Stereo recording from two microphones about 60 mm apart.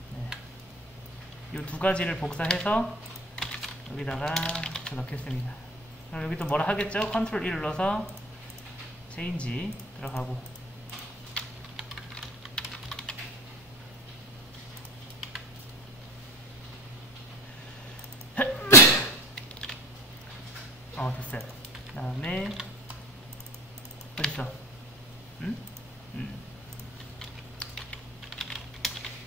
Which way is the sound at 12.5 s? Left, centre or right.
Centre.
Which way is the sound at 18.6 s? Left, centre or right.
Left.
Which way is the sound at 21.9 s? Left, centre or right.
Centre.